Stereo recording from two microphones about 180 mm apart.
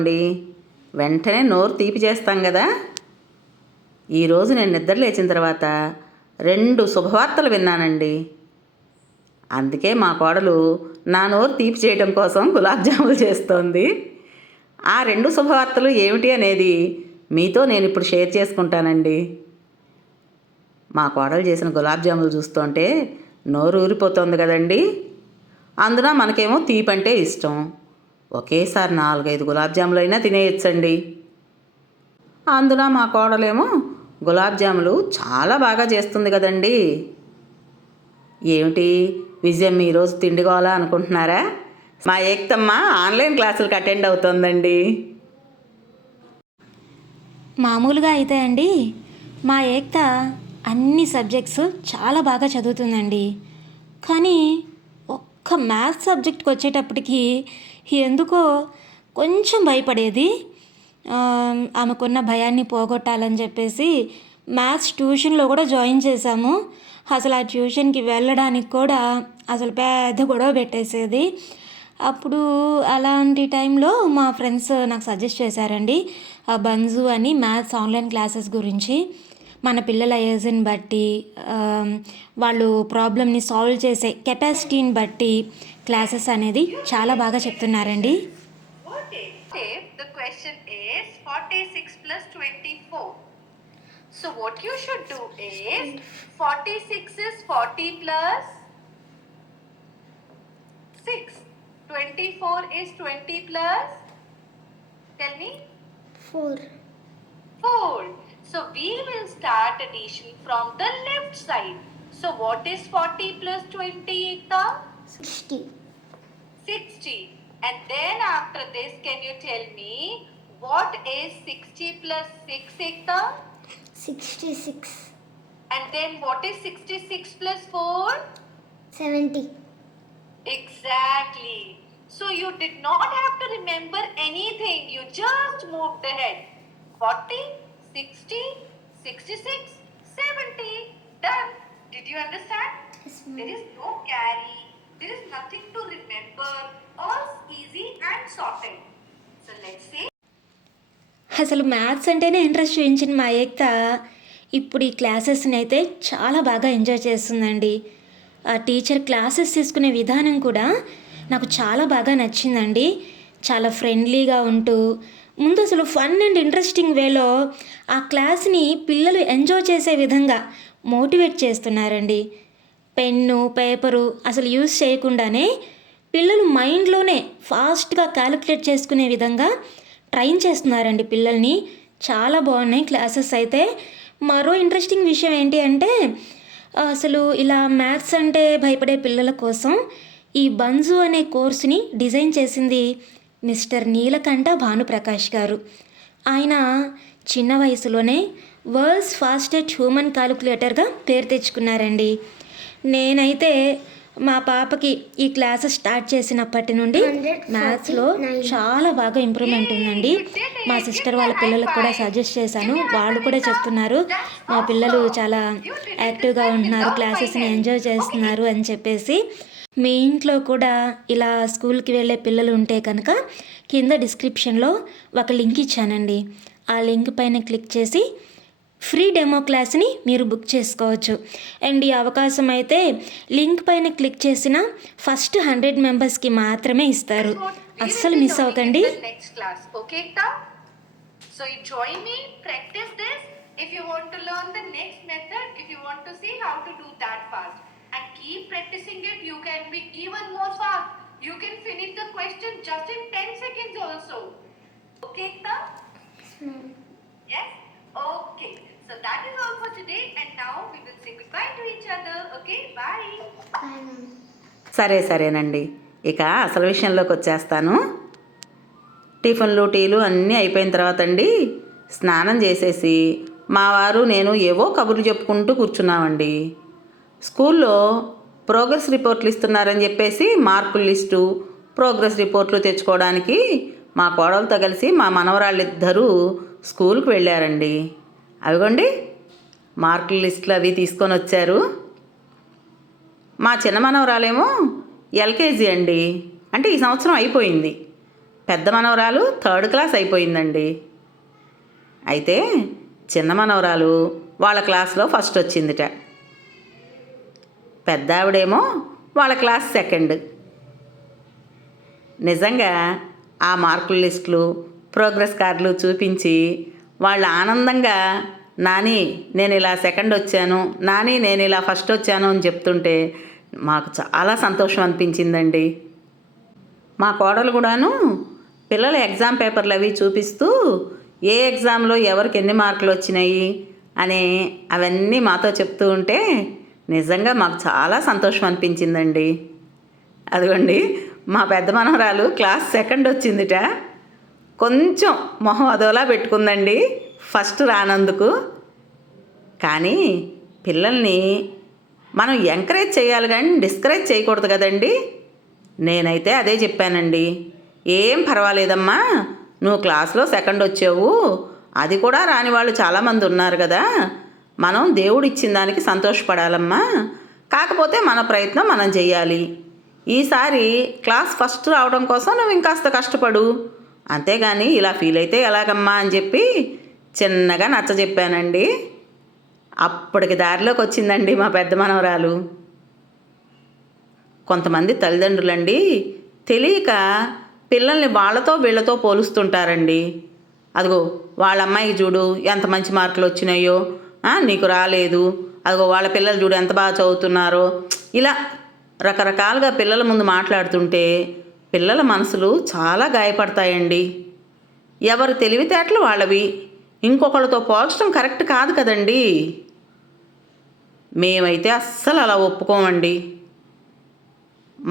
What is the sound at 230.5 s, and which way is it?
A woman's voice, 45° right (ahead or behind).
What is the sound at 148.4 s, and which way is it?
Speech, 20° left (ahead or behind).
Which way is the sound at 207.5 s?
50° right (ahead or behind).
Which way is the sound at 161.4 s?
45° right (ahead or behind).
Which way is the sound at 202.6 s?
45° right (ahead or behind).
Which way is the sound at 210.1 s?
Centre (ahead or behind).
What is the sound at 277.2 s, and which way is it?
A woman's voice, 10° right (ahead or behind).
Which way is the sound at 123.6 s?
55° right (ahead or behind).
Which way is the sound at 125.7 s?
Centre (ahead or behind).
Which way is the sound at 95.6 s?
5° right (ahead or behind).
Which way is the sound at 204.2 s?
50° right (ahead or behind).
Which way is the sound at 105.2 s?
15° right (ahead or behind).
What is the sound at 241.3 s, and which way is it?
A woman's voice, centre (ahead or behind).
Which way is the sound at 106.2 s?
60° right (ahead or behind).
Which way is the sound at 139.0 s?
Centre (ahead or behind).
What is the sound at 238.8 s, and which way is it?
A woman's voice, centre (ahead or behind).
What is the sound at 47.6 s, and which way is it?
Speech, 35° right (ahead or behind).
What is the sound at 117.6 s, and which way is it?
A woman's voice, centre (ahead or behind).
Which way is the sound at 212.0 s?
35° right (ahead or behind).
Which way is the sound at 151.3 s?
45° right (ahead or behind).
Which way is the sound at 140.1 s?
5° left (ahead or behind).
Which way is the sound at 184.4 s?
45° right (ahead or behind).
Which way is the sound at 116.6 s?
Centre (ahead or behind).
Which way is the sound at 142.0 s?
5° left (ahead or behind).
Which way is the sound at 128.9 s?
55° right (ahead or behind).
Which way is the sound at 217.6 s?
40° right (ahead or behind).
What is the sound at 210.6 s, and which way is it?
Speech, 45° right (ahead or behind).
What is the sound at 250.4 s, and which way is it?
A woman's voice, 10° left (ahead or behind).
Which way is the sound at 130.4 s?
Centre (ahead or behind).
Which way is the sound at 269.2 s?
10° right (ahead or behind).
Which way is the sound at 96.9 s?
10° right (ahead or behind).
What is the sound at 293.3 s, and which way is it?
A woman's voice, 10° right (ahead or behind).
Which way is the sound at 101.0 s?
15° right (ahead or behind).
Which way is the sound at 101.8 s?
15° right (ahead or behind).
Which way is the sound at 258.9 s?
10° left (ahead or behind).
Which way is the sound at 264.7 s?
15° right (ahead or behind).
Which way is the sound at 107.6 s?
Centre (ahead or behind).